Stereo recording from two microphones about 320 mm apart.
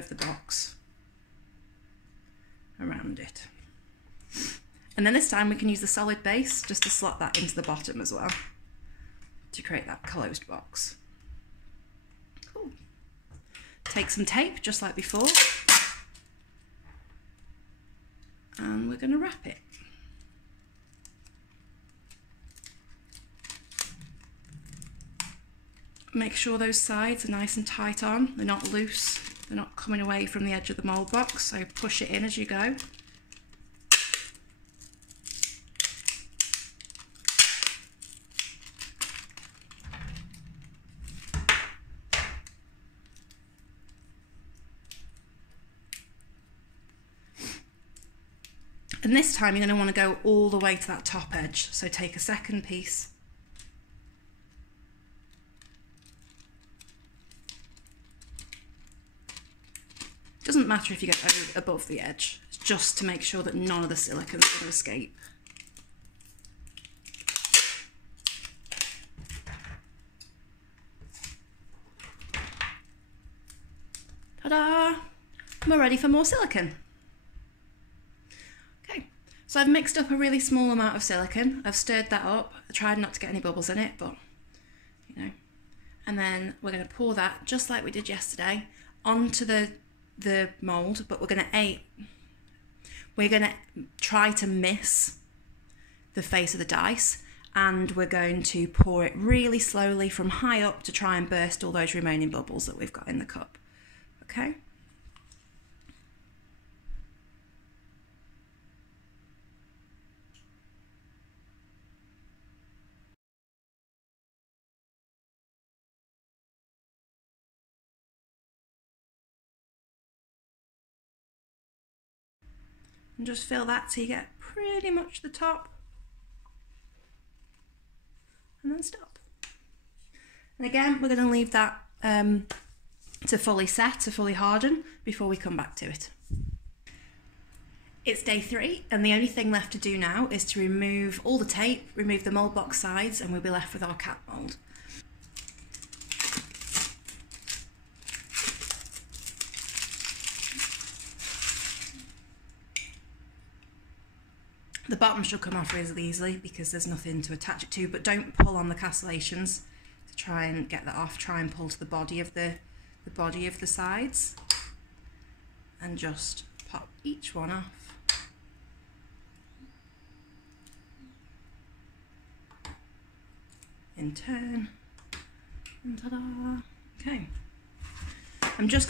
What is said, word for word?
the dots around it. And then this time we can use the solid base just to slot that into the bottom as well to create that closed box. Cool. Take some tape just like before and we're going to wrap it. Make sure those sides are nice and tight on, they're not loose, they're not coming away from the edge of the mould box, so push it in as you go. And this time you're going to want to go all the way to that top edge, so take a second piece doesn't matter if you get above the edge, it's just to make sure that none of the silicon's going to escape. Ta-da! We're ready for more silicone. Okay, so I've mixed up a really small amount of silicone. I've stirred that up. I tried not to get any bubbles in it, but you know. And then we're going to pour that, just like we did yesterday, onto the the mould, but we're going to aim, we're going to try to miss the face of the dice, and we're going to pour it really slowly from high up to try and burst all those remaining bubbles that we've got in the cup. Okay? And just fill that till you get pretty much the top, and then stop. And again, we're going to leave that um, to fully set, to fully harden, before we come back to it. It's day three, and the only thing left to do now is to remove all the tape, remove the mould box sides, and we'll be left with our cat mould. The bottom should come off really easily because there's nothing to attach it to, but don't pull on the castellations to try and get that off. Try and pull to the body of the, the body of the sides, and just pop each one off. In turn, and ta-da! Okay, I'm just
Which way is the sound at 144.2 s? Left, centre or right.
Left.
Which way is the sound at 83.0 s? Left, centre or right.
Left.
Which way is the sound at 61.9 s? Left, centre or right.
Left.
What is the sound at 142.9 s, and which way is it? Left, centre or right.
Speech, left.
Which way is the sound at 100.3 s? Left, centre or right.
Left.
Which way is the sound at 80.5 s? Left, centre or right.
Left.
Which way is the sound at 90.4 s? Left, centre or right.
Left.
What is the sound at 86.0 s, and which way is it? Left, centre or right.
A woman's voice, left.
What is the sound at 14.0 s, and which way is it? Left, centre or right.
Speech, left.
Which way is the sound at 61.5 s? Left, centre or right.
Left.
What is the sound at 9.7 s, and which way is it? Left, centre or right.
Speech, left.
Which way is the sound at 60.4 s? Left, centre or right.
Left.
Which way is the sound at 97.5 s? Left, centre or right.
Left.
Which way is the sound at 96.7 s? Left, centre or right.
Left.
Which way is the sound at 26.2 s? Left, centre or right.
Left.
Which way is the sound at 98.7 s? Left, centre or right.
Left.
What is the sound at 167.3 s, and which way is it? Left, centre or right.
Speech, left.